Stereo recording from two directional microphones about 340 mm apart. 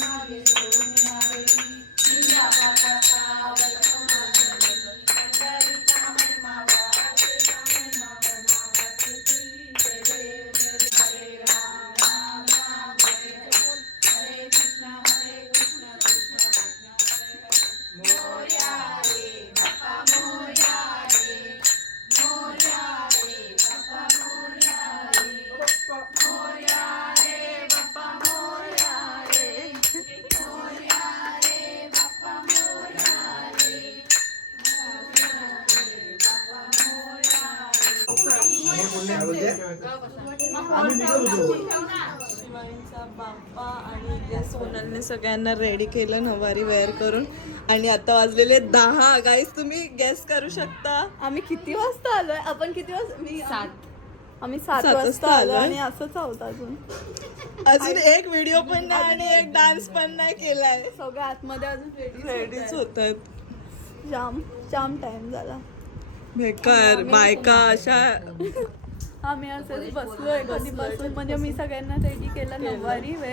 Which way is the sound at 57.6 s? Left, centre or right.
Left.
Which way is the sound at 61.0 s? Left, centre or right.
Centre.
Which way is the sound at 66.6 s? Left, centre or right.
Left.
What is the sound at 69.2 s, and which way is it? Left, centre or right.
A woman's voice, centre.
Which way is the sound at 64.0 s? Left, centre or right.
Centre.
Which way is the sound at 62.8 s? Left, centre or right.
Left.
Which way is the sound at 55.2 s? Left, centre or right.
Centre.